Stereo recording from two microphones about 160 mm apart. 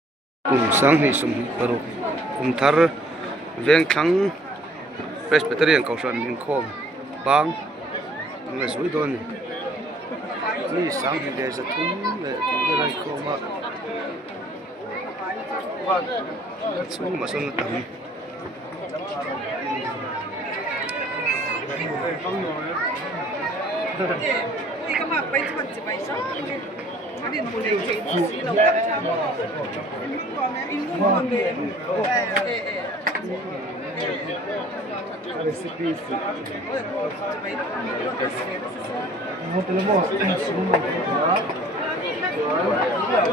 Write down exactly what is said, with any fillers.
kum sang ni sum paru kum thar veng thlang presbyterian kausan ning khom bang nga zui don ni sang hi de za thum le de lai khoma chu ma son na tam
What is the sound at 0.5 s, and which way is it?
Speech, 15° right (ahead or behind).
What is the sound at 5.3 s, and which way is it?
Speech, centre (ahead or behind).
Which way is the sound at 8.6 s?
5° right (ahead or behind).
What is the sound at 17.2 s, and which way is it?
Speech, 5° right (ahead or behind).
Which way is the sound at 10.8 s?
20° right (ahead or behind).